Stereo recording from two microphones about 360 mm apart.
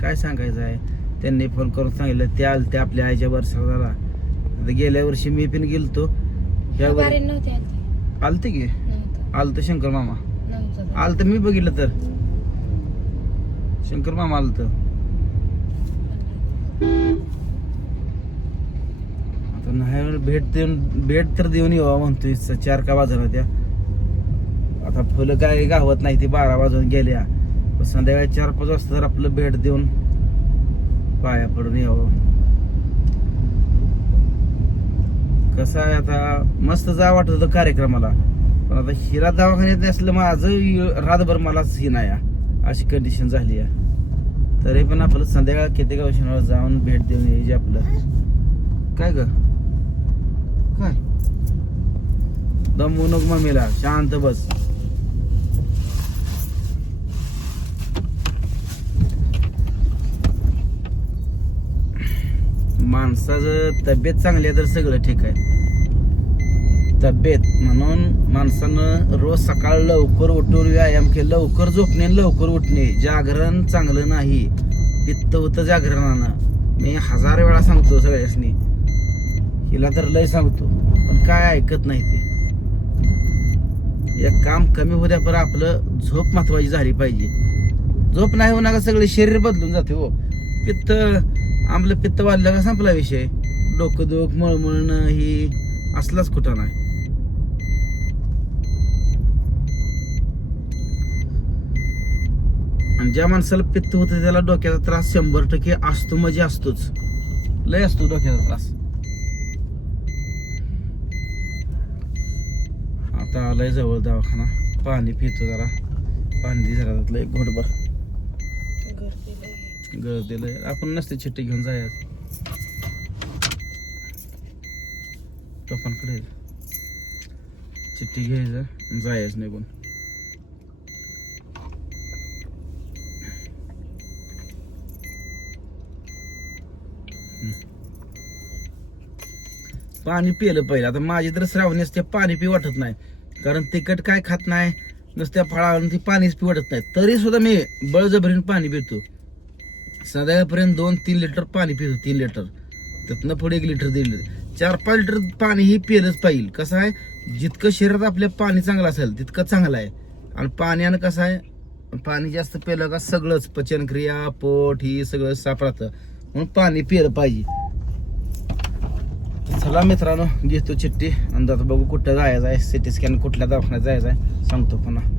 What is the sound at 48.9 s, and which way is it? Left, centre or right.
Speech, centre.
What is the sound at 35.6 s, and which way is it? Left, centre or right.
Speech, centre.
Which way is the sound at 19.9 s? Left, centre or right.
Centre.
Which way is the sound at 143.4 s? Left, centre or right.
Centre.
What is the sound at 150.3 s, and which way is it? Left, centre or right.
Speech, centre.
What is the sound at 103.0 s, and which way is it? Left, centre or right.
Speech, centre.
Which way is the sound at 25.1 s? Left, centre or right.
Centre.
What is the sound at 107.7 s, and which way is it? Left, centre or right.
Speech, centre.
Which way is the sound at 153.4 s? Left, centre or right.
Centre.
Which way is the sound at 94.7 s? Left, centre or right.
Centre.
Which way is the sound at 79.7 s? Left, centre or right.
Centre.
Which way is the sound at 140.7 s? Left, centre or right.
Centre.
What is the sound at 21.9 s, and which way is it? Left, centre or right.
Speech, centre.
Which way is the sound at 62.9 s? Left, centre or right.
Centre.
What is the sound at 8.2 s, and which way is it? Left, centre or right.
Speech, centre.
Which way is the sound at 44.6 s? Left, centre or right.
Centre.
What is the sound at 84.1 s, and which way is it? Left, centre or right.
Speech, centre.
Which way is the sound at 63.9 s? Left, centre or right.
Centre.